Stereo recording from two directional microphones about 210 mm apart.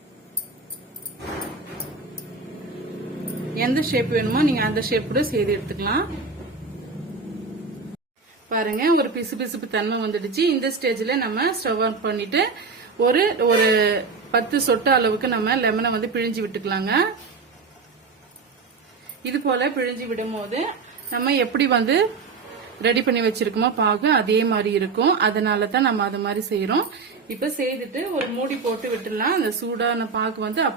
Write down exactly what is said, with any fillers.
எந்த ஷேப் வேணுமோ நீங்க அந்த ஷேப் கூட செய்து எடுத்துக்கலாம். பாருங்க ஒரு பிசு பிசுப்பு தன்மை வந்துடுச்சு. இந்த ஸ்டேஜ்ல நம்ம ஸ்டவ் ஆன் பண்ணிட்டு ஒரு ஒரு பத்து சொட்டு அளவுக்கு நம்ம லெமனை வந்து பிழிஞ்சு விட்டுக்கலாங்க. இது போல பிழிஞ்சு விடும் போது நம்ம எப்படி வந்து ரெடி பண்ணி வச்சிருக்கோமோ பாகு அதே மாதிரி இருக்கும். அதனால தான் நம்ம அது மாதிரி செய்யறோம். இப்ப செய்துட்டு ஒரு மூடி போட்டு விட்டுடலாம். அந்த சூடான பாகு வந்து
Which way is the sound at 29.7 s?
55° right (ahead or behind).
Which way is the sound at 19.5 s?
55° right (ahead or behind).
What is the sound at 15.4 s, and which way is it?
Speech, 50° right (ahead or behind).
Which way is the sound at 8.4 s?
40° right (ahead or behind).